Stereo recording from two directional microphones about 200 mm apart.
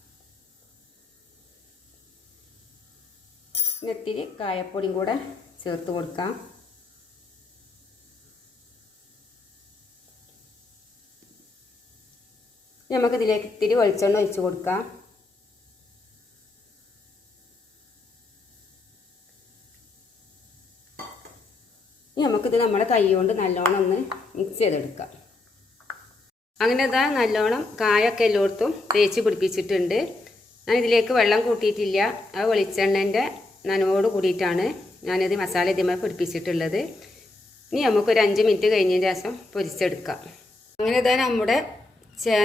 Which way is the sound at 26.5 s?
Centre (ahead or behind).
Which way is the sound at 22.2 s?
25° left (ahead or behind).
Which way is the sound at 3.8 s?
25° left (ahead or behind).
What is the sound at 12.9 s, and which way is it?
A woman's voice, 15° left (ahead or behind).